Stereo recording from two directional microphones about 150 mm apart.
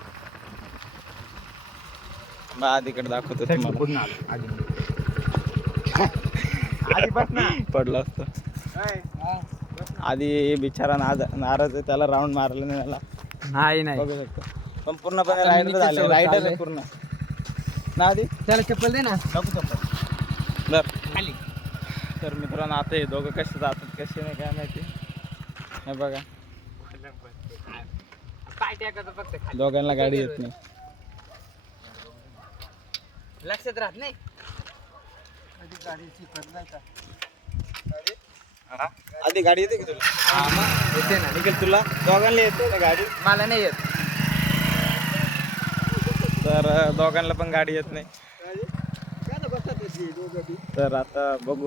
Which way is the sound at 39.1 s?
55° right (ahead or behind).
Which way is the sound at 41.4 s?
50° right (ahead or behind).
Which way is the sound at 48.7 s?
10° right (ahead or behind).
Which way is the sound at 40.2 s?
Centre (ahead or behind).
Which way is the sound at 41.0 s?
15° right (ahead or behind).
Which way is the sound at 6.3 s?
Centre (ahead or behind).